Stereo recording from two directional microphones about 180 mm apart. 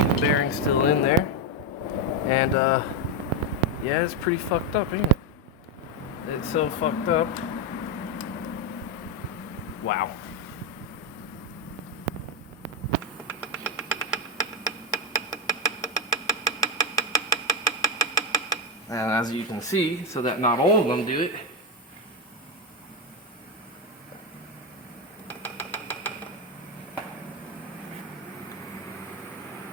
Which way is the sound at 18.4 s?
20° left (ahead or behind).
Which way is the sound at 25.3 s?
10° left (ahead or behind).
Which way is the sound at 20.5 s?
30° left (ahead or behind).